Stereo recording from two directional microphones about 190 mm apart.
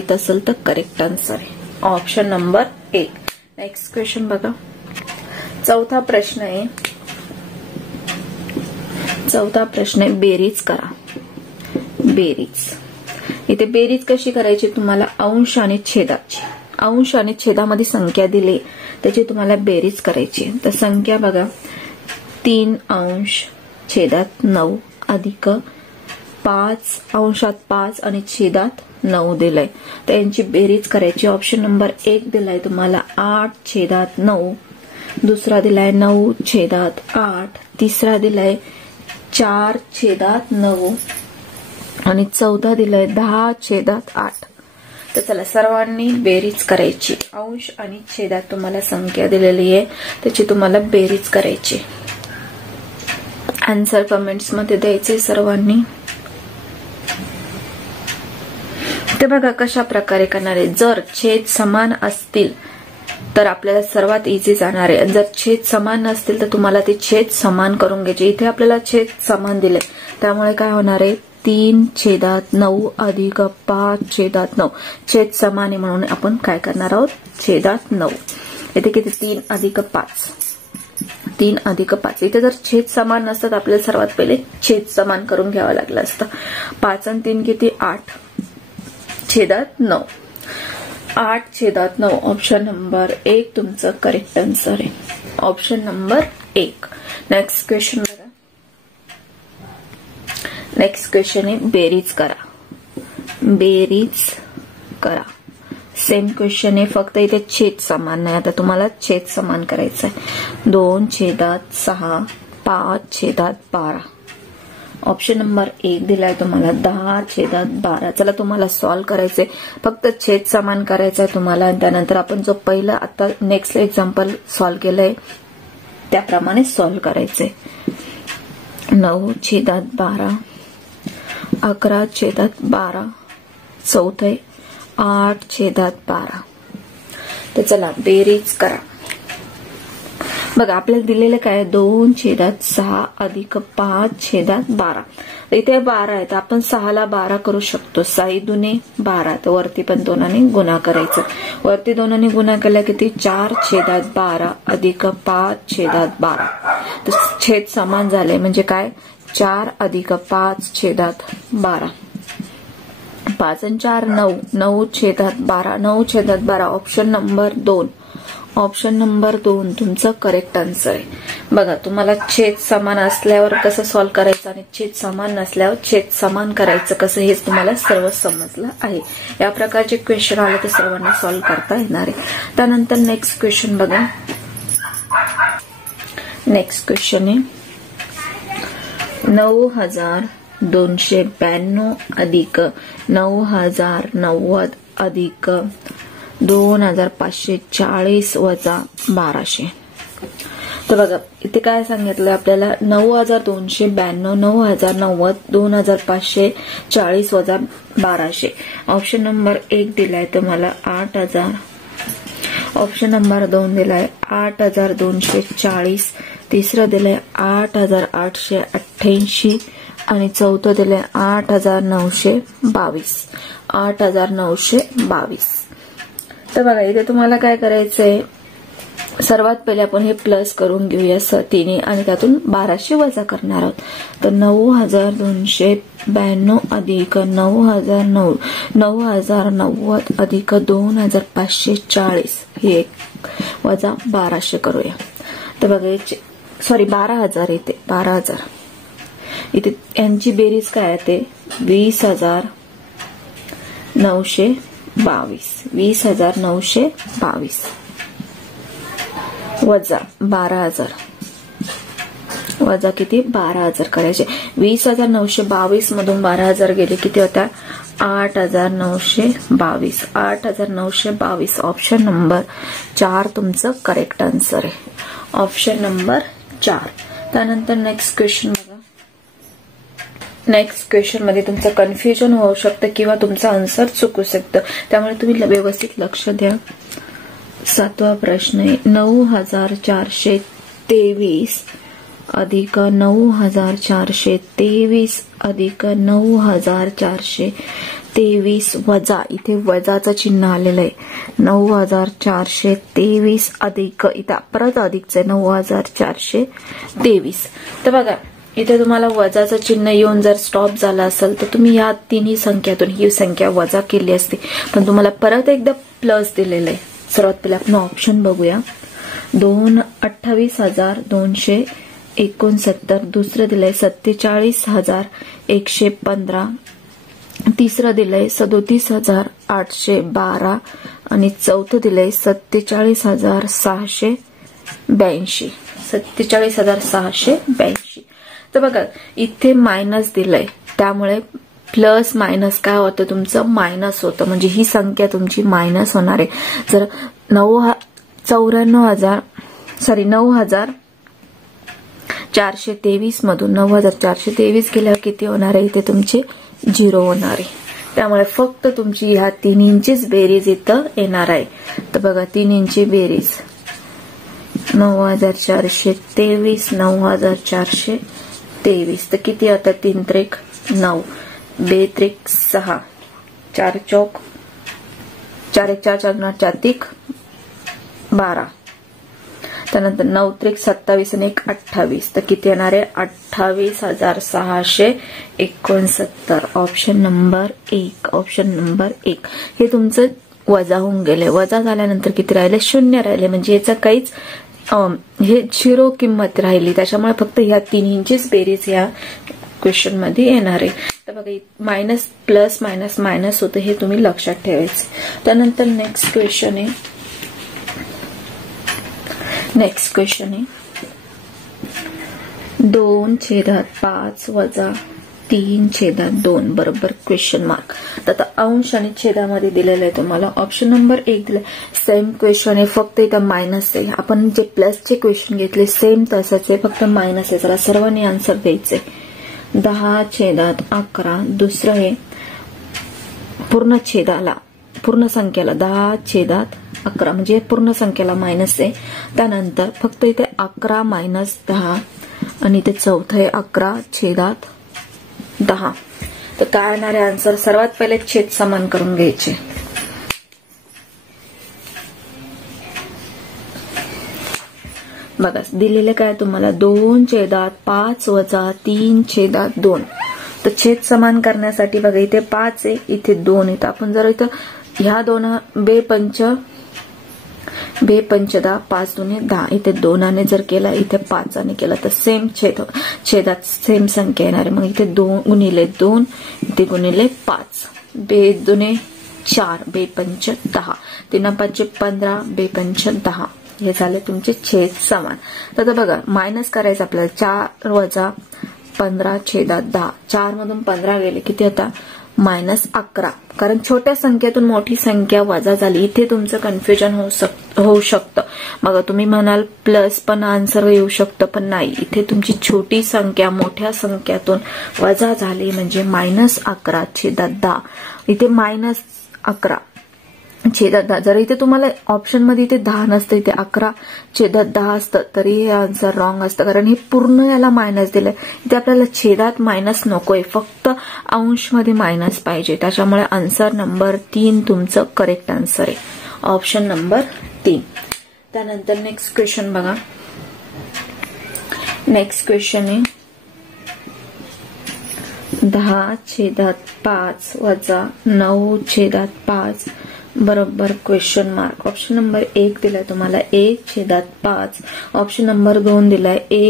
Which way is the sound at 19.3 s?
45° left (ahead or behind).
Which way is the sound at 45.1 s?
Centre (ahead or behind).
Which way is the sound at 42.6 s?
35° left (ahead or behind).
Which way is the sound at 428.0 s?
30° left (ahead or behind).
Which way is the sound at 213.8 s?
40° left (ahead or behind).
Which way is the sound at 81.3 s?
20° left (ahead or behind).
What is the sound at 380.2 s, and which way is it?
Speech, 25° left (ahead or behind).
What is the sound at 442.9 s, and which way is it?
Speech, 20° left (ahead or behind).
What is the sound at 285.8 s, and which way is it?
Speech, 35° left (ahead or behind).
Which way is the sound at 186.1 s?
15° left (ahead or behind).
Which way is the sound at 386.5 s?
30° left (ahead or behind).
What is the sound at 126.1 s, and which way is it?
Speech, 35° left (ahead or behind).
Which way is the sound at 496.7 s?
Centre (ahead or behind).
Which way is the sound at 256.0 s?
35° left (ahead or behind).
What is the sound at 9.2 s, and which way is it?
Speech, 30° left (ahead or behind).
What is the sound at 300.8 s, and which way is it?
A woman's voice, 10° left (ahead or behind).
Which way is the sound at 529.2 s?
10° left (ahead or behind).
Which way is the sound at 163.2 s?
30° left (ahead or behind).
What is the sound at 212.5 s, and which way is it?
Speech, 40° left (ahead or behind).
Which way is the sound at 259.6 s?
30° left (ahead or behind).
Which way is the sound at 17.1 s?
25° left (ahead or behind).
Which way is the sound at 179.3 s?
5° left (ahead or behind).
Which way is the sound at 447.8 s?
Centre (ahead or behind).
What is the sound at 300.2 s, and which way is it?
Speech, 25° left (ahead or behind).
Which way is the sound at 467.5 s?
20° left (ahead or behind).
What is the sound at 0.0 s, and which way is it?
A woman's voice, 30° left (ahead or behind).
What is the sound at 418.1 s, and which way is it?
Speech, 15° left (ahead or behind).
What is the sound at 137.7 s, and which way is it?
A woman's voice, 20° right (ahead or behind).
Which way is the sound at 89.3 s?
10° left (ahead or behind).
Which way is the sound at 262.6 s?
25° left (ahead or behind).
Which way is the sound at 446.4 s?
25° right (ahead or behind).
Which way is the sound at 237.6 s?
30° left (ahead or behind).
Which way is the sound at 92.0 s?
40° left (ahead or behind).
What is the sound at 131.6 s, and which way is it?
Speech, 30° left (ahead or behind).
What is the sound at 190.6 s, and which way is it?
Speech, 50° left (ahead or behind).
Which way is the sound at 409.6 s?
30° left (ahead or behind).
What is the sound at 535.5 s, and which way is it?
A woman's voice, 45° left (ahead or behind).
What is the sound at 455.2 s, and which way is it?
A woman's voice, 30° left (ahead or behind).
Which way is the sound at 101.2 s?
25° left (ahead or behind).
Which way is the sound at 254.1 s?
35° left (ahead or behind).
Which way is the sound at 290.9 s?
35° left (ahead or behind).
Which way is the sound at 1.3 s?
5° left (ahead or behind).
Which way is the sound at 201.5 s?
25° left (ahead or behind).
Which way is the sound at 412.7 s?
50° left (ahead or behind).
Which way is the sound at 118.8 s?
20° left (ahead or behind).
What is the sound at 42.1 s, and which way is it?
Speech, 25° left (ahead or behind).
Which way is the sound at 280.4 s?
Centre (ahead or behind).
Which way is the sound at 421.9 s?
20° left (ahead or behind).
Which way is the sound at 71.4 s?
20° left (ahead or behind).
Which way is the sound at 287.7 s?
45° left (ahead or behind).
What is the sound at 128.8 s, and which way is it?
Speech, 40° left (ahead or behind).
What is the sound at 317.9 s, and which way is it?
Speech, 40° left (ahead or behind).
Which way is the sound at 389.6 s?
10° left (ahead or behind).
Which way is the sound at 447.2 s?
15° left (ahead or behind).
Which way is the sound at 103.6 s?
40° left (ahead or behind).